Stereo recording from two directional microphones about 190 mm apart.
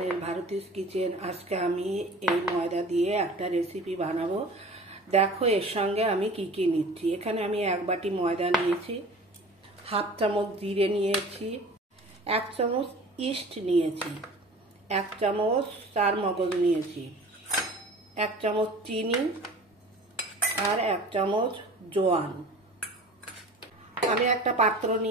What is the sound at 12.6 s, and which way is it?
Speech, 30° right (ahead or behind).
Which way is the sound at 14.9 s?
30° right (ahead or behind).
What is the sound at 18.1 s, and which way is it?
Speech, 35° right (ahead or behind).